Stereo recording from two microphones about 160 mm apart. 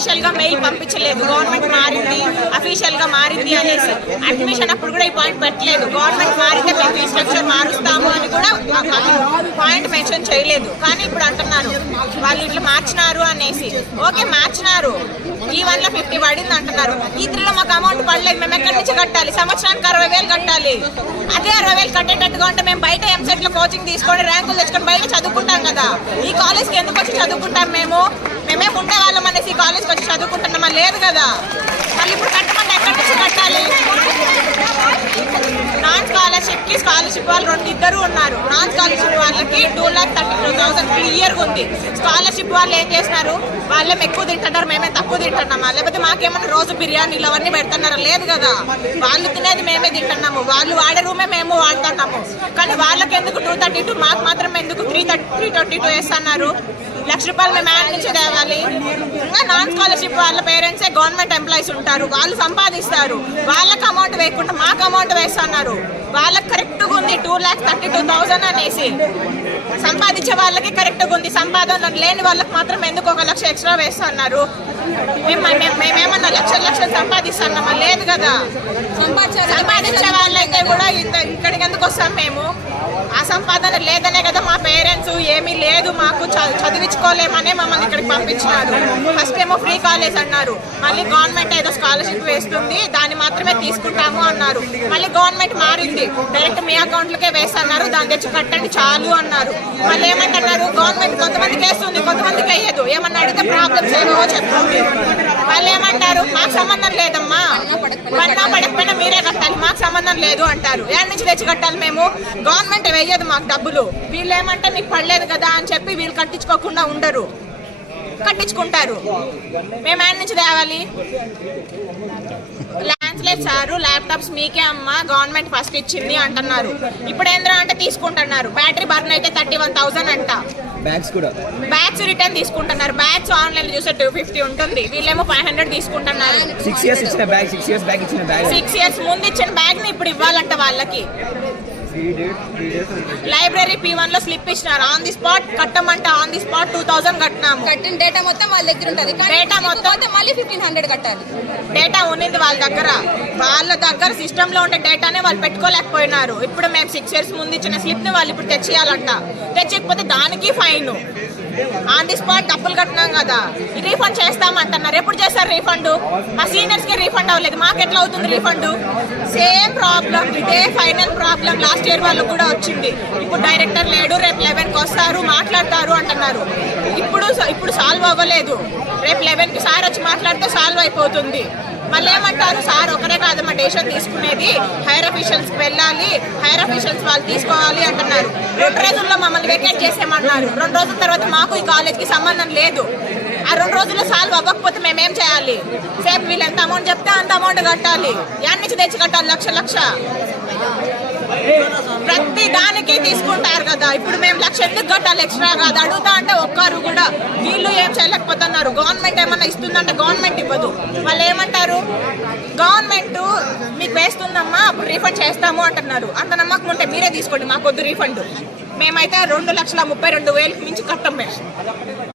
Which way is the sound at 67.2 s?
Centre (ahead or behind).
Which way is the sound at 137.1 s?
85° right.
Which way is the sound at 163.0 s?
Centre (ahead or behind).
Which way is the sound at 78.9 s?
30° left (ahead or behind).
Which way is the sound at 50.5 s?
30° left (ahead or behind).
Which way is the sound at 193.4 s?
Centre (ahead or behind).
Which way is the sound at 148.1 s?
30° left (ahead or behind).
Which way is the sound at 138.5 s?
Centre (ahead or behind).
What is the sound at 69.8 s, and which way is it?
A woman's voice, centre (ahead or behind).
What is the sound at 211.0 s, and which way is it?
Speech, centre (ahead or behind).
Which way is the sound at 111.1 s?
Centre (ahead or behind).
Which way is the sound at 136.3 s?
25° left (ahead or behind).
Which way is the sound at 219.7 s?
Centre (ahead or behind).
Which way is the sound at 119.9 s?
5° right (ahead or behind).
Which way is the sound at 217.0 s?
40° left (ahead or behind).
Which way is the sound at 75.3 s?
Centre (ahead or behind).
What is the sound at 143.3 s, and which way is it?
Speech, centre (ahead or behind).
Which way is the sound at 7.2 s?
Centre (ahead or behind).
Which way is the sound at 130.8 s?
75° right (ahead or behind).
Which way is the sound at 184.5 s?
Centre (ahead or behind).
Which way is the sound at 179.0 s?
Centre (ahead or behind).